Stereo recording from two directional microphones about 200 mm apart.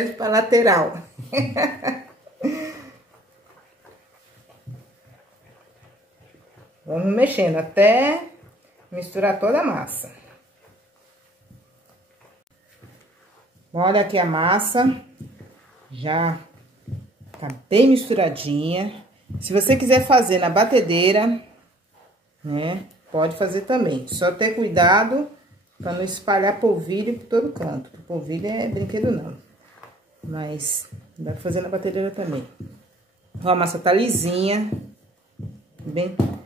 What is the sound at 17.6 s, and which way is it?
Speech, 30° right (ahead or behind).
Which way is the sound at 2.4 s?
15° right (ahead or behind).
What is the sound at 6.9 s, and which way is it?
A woman's voice, 10° right (ahead or behind).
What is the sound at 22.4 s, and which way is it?
Speech, 25° right (ahead or behind).